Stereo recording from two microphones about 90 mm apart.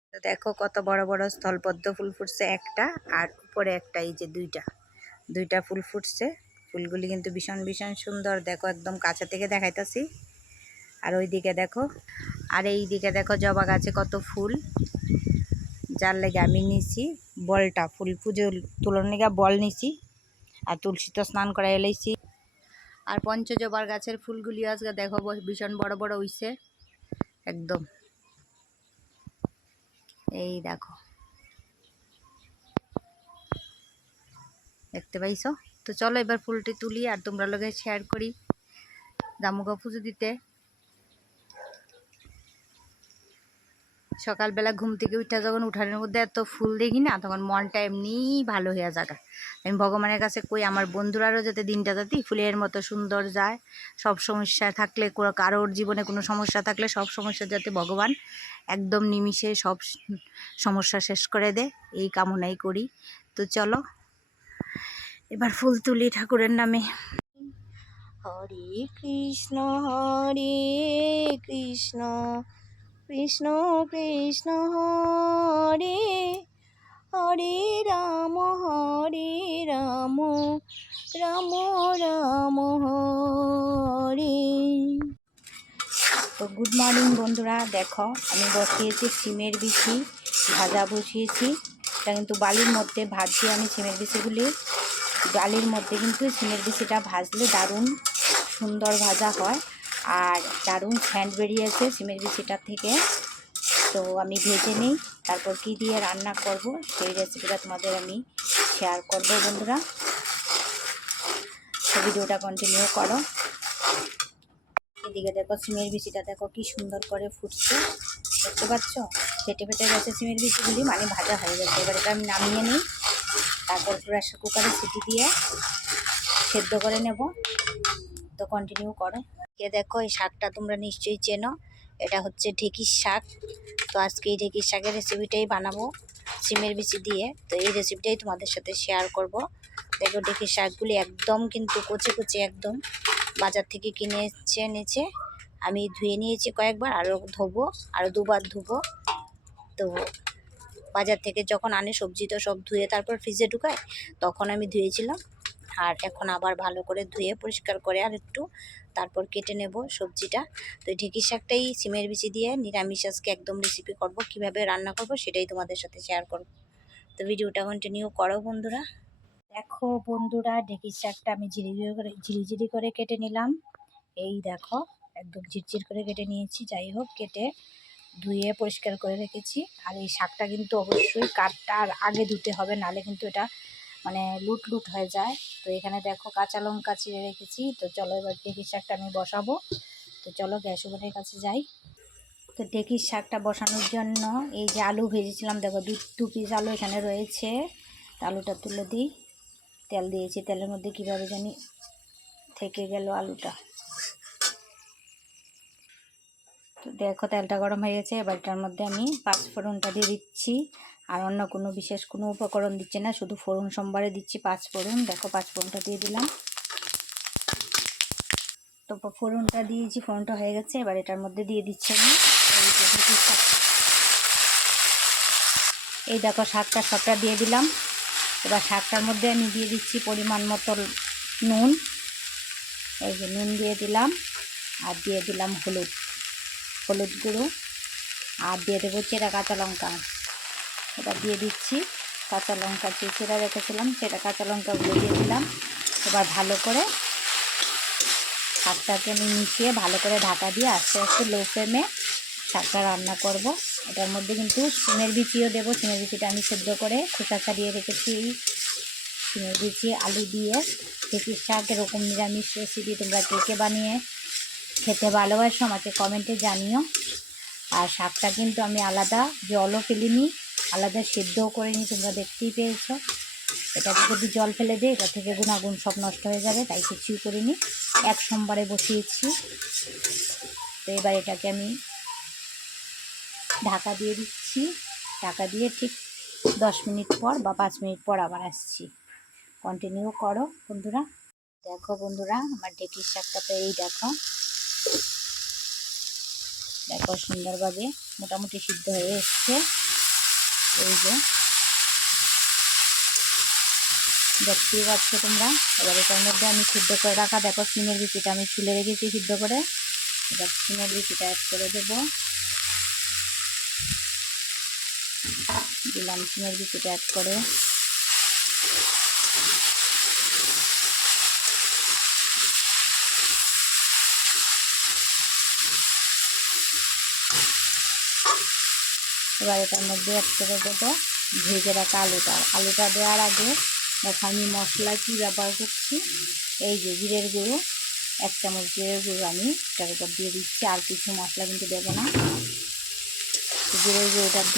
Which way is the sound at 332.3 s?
15° right (ahead or behind).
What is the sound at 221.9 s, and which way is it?
Speech, 5° left (ahead or behind).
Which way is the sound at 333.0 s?
25° right (ahead or behind).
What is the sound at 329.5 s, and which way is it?
Speech, 10° right (ahead or behind).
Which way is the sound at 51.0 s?
35° left (ahead or behind).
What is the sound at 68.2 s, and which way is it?
Speech, 10° left (ahead or behind).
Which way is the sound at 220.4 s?
35° right (ahead or behind).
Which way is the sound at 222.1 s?
5° left (ahead or behind).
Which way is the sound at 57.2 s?
5° right (ahead or behind).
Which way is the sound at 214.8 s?
5° left (ahead or behind).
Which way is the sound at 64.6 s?
25° left (ahead or behind).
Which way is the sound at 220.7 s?
15° right (ahead or behind).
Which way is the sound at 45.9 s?
10° left (ahead or behind).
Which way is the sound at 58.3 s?
25° left (ahead or behind).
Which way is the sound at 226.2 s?
10° right (ahead or behind).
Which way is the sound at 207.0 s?
15° right (ahead or behind).